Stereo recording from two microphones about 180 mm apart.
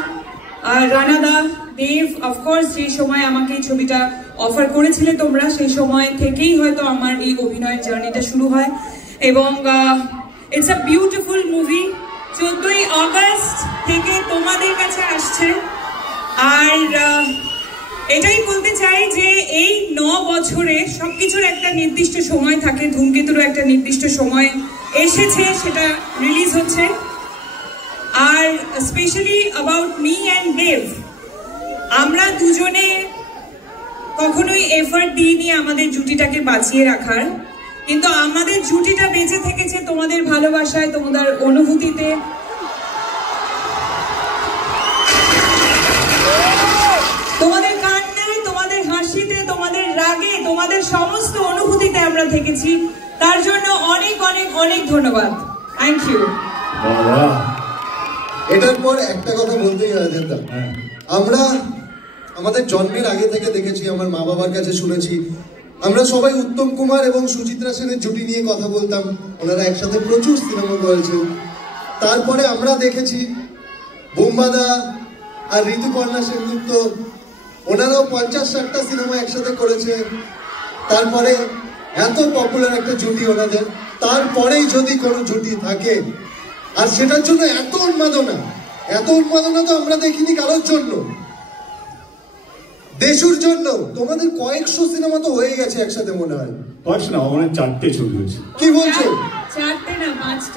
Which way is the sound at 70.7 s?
10° right (ahead or behind).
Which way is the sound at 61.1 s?
15° left (ahead or behind).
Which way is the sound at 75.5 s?
10° left (ahead or behind).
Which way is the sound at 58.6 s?
15° left (ahead or behind).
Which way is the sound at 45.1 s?
15° left (ahead or behind).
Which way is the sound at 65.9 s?
15° left (ahead or behind).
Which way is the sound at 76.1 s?
10° right (ahead or behind).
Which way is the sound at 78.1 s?
5° right (ahead or behind).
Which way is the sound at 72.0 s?
10° left (ahead or behind).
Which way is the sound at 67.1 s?
20° right (ahead or behind).